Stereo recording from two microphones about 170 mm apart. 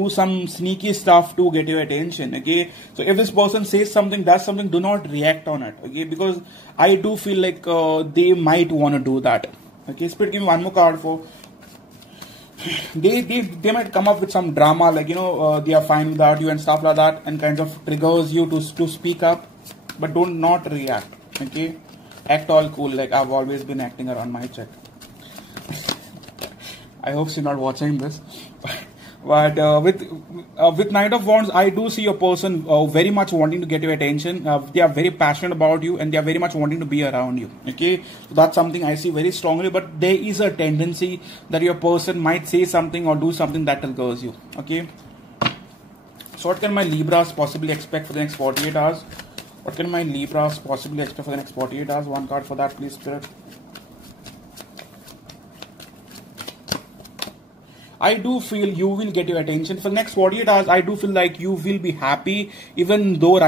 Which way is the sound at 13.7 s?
30° left (ahead or behind).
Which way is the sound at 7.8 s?
35° left (ahead or behind).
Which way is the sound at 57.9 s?
35° left (ahead or behind).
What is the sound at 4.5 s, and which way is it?
Speech, 45° left (ahead or behind).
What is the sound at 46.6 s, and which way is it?
Speech, 30° left (ahead or behind).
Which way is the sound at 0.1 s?
30° left (ahead or behind).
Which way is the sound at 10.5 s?
20° left (ahead or behind).